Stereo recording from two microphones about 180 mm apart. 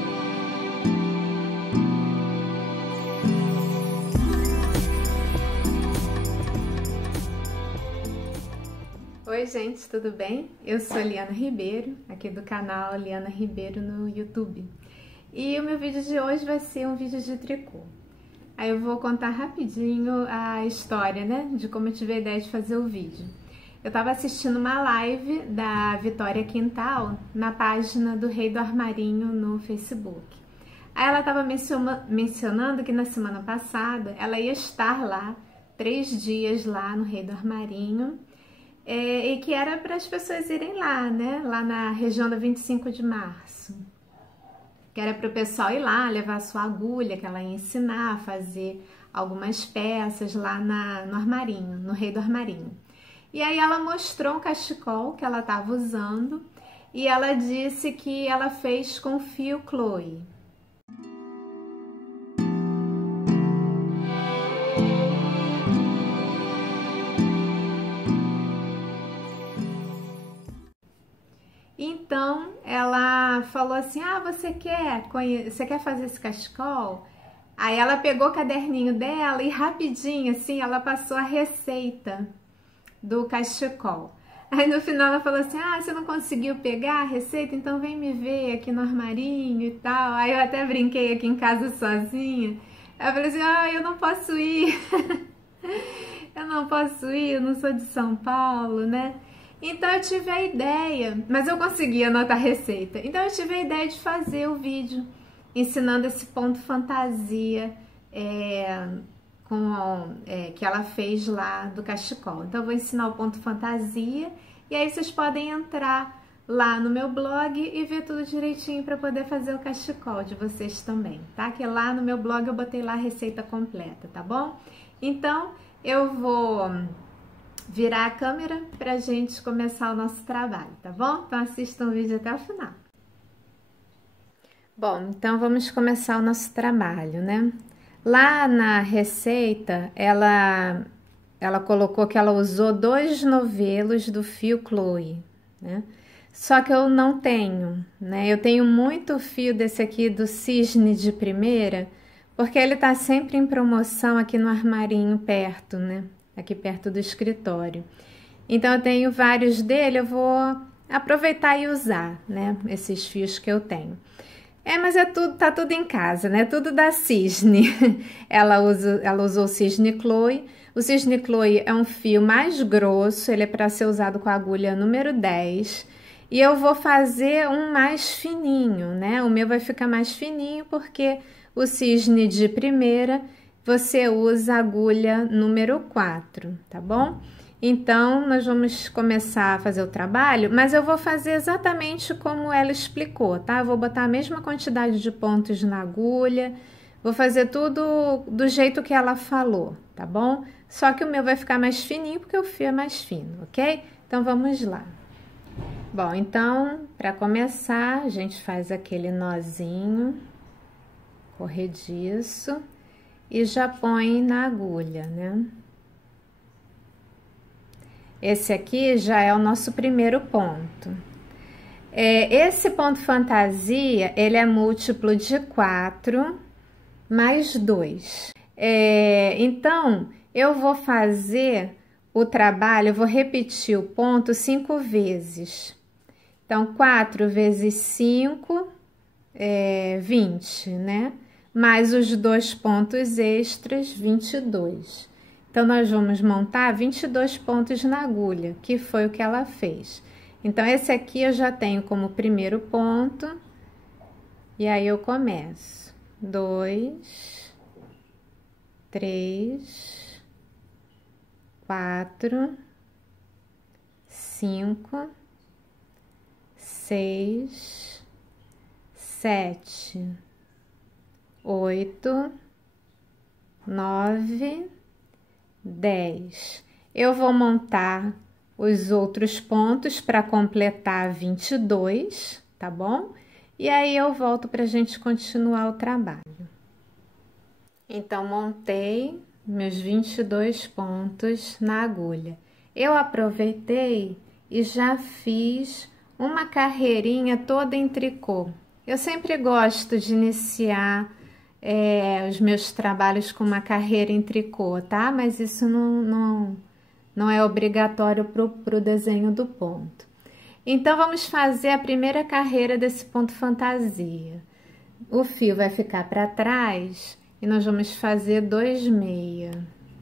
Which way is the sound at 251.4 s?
Centre (ahead or behind).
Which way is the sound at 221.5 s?
5° right (ahead or behind).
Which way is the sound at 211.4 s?
5° right (ahead or behind).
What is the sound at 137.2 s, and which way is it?
A woman's voice, centre (ahead or behind).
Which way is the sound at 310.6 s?
5° right (ahead or behind).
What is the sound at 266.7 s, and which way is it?
Speech, centre (ahead or behind).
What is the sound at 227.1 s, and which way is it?
A woman's voice, 20° right (ahead or behind).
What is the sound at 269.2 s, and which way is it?
Speech, centre (ahead or behind).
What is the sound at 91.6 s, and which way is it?
A woman's voice, 5° right (ahead or behind).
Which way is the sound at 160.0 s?
Centre (ahead or behind).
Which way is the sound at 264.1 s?
Centre (ahead or behind).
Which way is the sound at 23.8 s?
5° right (ahead or behind).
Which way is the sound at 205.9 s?
5° right (ahead or behind).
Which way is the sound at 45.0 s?
5° right (ahead or behind).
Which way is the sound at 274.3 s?
5° right (ahead or behind).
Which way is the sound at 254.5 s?
5° right (ahead or behind).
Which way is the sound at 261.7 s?
Centre (ahead or behind).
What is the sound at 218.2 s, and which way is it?
A woman's voice, centre (ahead or behind).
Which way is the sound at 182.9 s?
Centre (ahead or behind).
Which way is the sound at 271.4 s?
Centre (ahead or behind).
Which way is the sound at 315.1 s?
20° right (ahead or behind).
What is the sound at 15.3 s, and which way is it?
A woman's voice, 5° right (ahead or behind).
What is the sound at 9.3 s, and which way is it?
A woman's voice, 5° right (ahead or behind).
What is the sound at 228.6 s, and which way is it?
Speech, 5° right (ahead or behind).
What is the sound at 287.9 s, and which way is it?
A woman's voice, centre (ahead or behind).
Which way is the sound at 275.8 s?
5° right (ahead or behind).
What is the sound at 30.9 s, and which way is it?
A woman's voice, 5° right (ahead or behind).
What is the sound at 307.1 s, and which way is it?
Speech, centre (ahead or behind).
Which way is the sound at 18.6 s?
5° right (ahead or behind).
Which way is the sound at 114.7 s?
5° right (ahead or behind).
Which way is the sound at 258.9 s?
5° right (ahead or behind).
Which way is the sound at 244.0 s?
20° right (ahead or behind).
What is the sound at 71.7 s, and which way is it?
A woman's voice, 5° right (ahead or behind).